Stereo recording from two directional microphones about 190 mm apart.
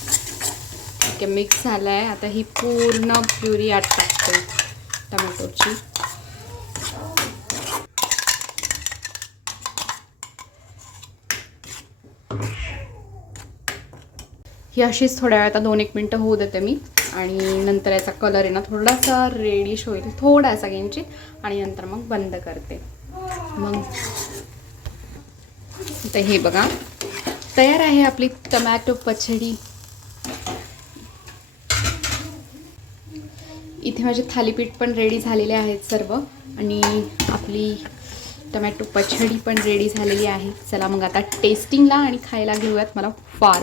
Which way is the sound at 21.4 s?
5° left (ahead or behind).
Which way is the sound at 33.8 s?
25° left (ahead or behind).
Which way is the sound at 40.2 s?
30° left (ahead or behind).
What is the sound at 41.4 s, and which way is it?
Speech, 25° left (ahead or behind).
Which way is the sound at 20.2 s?
20° left (ahead or behind).